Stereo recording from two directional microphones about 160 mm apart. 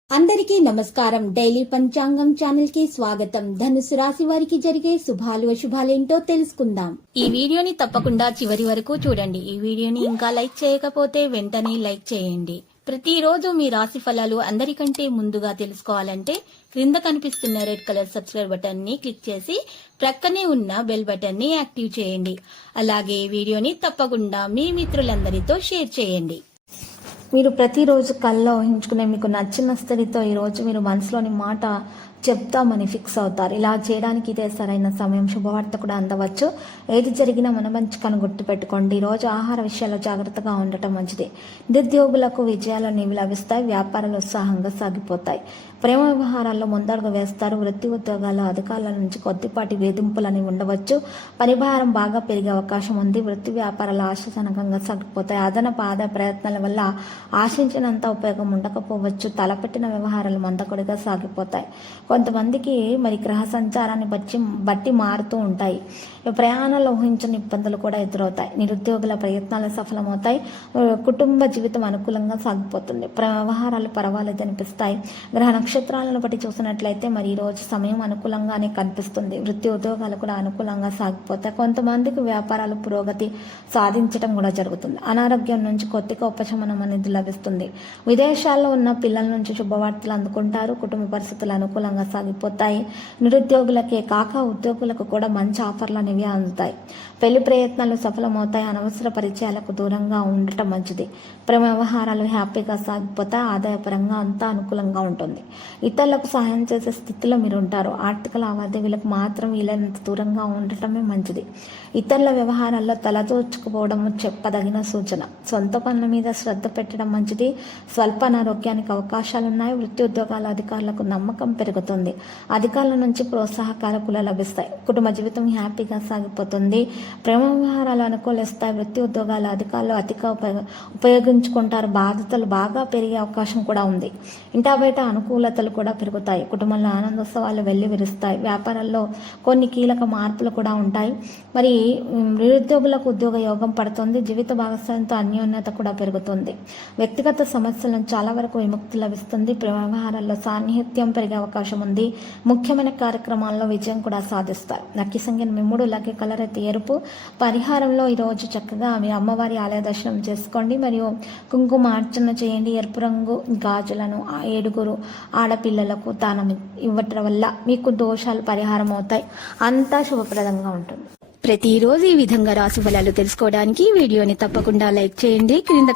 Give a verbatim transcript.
అందరికీ నమస్కారం. డైలీ పంచాంగం ఛానల్ కి స్వాగతం. ధనుసు రాశి వారికి జరిగే శుభాలు అశుభాలేంటో తెలుసుకుందాం. ఈ వీడియోని తప్పకుండా చివరి వరకు చూడండి. ఈ వీడియోని ఇంకా లైక్ చేయకపోతే వెంటనే లైక్ చేయండి. ప్రతిరోజు మీ రాశి ఫలాలు అందరికంటే ముందుగా తెలుసుకోవాలంటే క్రింద కనిపిస్తున్న రెడ్ కలర్ సబ్స్క్రైబ్ బటన్ ని క్లిక్ చేసి ప్రక్కనే ఉన్న బెల్ బటన్ ని యాక్టివ్ చేయండి. అలాగే వీడియోని తప్పకుండా మీ మిత్రులందరితో షేర్ చేయండి. మీరు ప్రతిరోజు కల్లో ఊహించుకునే మీకు నచ్చిన స్త్రీతో ఈరోజు మీరు మనసులోని మాట చెప్తామని ఫిక్స్ అవుతారు. ఇలా చేయడానికి ఇదే సరైన సమయం. శుభవార్త కూడా అందవచ్చు. ఏది జరిగినా మన మంచికను గుర్తుపెట్టుకోండి. ఈరోజు ఆహార విషయాల్లో జాగ్రత్తగా ఉండటం మంచిది. నిరుద్యోగులకు విజయాలు నీవి లభిస్తాయి. వ్యాపారాలు ఉత్సాహంగా సాగిపోతాయి. ప్రేమ వ్యవహారాల్లో ముందడుగు వేస్తారు. వృత్తి ఉద్యోగాల్లో అధికారుల నుంచి కొద్దిపాటి వేధింపులని ఉండవచ్చు. పని భారం బాగా పెరిగే అవకాశం ఉంది. వృత్తి వ్యాపారాలు ఆశాజనకంగా సాగిపోతాయి. అదనపు ఆదాయ ప్రయత్నాల వల్ల ఆశించినంత ఉపయోగం ఉండకపోవచ్చు. తలపెట్టిన వ్యవహారాలు మందకొడిగా సాగిపోతాయి. కొంతమందికి మరి గ్రహ సంచారాన్ని బట్టి బట్టి మారుతూ ఉంటాయి. ప్రయాణాల్లో ఊహించని ఇబ్బందులు కూడా ఎదురవుతాయి. నిరుద్యోగుల ప్రయత్నాలు సఫలమవుతాయి. కుటుంబ జీవితం అనుకూలంగా సాగిపోతుంది. వ్యవహారాలు పర్వాలేదు అనిపిస్తాయి. గ్రహ నక్షత్రాలను బట్టి చూసినట్లయితే మరి ఈ రోజు సమయం అనుకూలంగానే కనిపిస్తుంది. వృత్తి ఉద్యోగాలు కూడా అనుకూలంగా సాగిపోతాయి. కొంతమందికి వ్యాపారాలు పురోగతి సాధించడం కూడా జరుగుతుంది. అనారోగ్యం నుంచి కొద్దిగా ఉపశమనం అనేది లభిస్తుంది. విదేశాల్లో ఉన్న పిల్లల నుంచి శుభవార్తలు అందుకుంటారు. కుటుంబ పరిస్థితులు అనుకూలంగా సాగిపోతాయి. నిరుద్యోగులకే కాక ఉద్యోగులకు కూడా మంచి ఆఫర్లు అనేవి అందుతాయి. పెళ్లి ప్రయత్నాలు సఫలమవుతాయి. అనవసర పరిచయాలకు దూరంగా ఉండటం మంచిది. ప్రేమ వ్యవహారాలు హ్యాపీగా సాగిపోతాయి. ఆదాయపరంగా అంతా అనుకూలంగా ఉంటుంది. ఇతరులకు సహాయం చేసే స్థితిలో మీరు ఉంటారు. ఆర్థిక లావాదేవీలకు మాత్రం వీలైనంత దూరంగా ఉండటమే మంచిది. ఇతరుల వ్యవహారాల్లో తలదూర్చుకుపోవడం చెప్పదగిన సూచన. సొంత పనుల మీద శ్రద్ధ పెట్టడం మంచిది. స్వల్ప అనారోగ్యానికి అవకాశాలున్నాయి. వృత్తి ఉద్యోగాల అధికారులకు నమ్మకం పెరుగుతుంది. అధికారుల నుంచి ప్రోత్సాహకాలు కూడా లభిస్తాయి. కుటుంబ జీవితం హ్యాపీగా సాగిపోతుంది. ప్రేమ వ్యవహారాలు అనుకూలిస్తాయి. వృత్తి ఉద్యోగాల అధికారులు అతిగా ఉపయోగ ఉపయోగించుకుంటారు. బాధ్యతలు బాగా పెరిగే అవకాశం కూడా ఉంది. ఇంటా బయట అనుకూలతలు కూడా పెరుగుతాయి. కుటుంబంలో ఆనందోత్సవాలు వెళ్లి విరుస్తాయి. వ్యాపారాల్లో కొన్ని కీలక మార్పులు కూడా ఉంటాయి. మరి నిరుద్యోగులకు ఉద్యోగ యోగం పడుతుంది. జీవిత భాగస్వామ్యంతో అన్యోన్యత కూడా పెరుగుతుంది. వ్యక్తిగత సమస్యలను చాలా వరకు విముక్తి లభిస్తుంది. ప్రేమ వ్యవహారాల్లో సాన్నిహిత్యం పెరిగే అవకాశం ఉంది. ముఖ్యమైన కార్యక్రమాల్లో విజయం కూడా సాధిస్తారు. లక్కీ సంఖ్య మిమ్ముడు, లక్కీ కలర్ అయితే ఎరుపు. పరిహారంలో ఈరోజు చక్కగా మీ అమ్మవారి ఆలయ దర్శనం చేసుకోండి. మరియు కుంకుమ అర్చన చేయండి. ఎరుపు రంగు గాజులను ఏడుగురు ఆడపిల్లలకు దానం ఇవ్వటం వల్ల మీకు దోషాలు పరిహారం అవుతాయి. అంతా శుభప్రదంగా ఉంటుంది. ప్రతిరోజు ఈ విధంగా రాశి ఫలాలు తెలుసుకోవడానికి వీడియోని తప్పకుండా లైక్ చేయండి. క్రింద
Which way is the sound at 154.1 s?
25° left (ahead or behind).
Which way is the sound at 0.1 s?
40° left (ahead or behind).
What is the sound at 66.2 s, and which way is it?
A woman's voice, 30° left (ahead or behind).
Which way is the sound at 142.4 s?
30° left (ahead or behind).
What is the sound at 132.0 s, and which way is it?
A woman's voice, 30° left (ahead or behind).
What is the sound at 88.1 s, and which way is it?
A woman's voice, 30° left (ahead or behind).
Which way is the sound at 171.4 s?
90° left.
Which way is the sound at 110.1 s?
30° left (ahead or behind).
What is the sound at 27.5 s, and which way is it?
A woman's voice, 30° left (ahead or behind).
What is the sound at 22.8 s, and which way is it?
A woman's voice, 35° left (ahead or behind).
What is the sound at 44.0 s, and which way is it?
A woman's voice, 25° left (ahead or behind).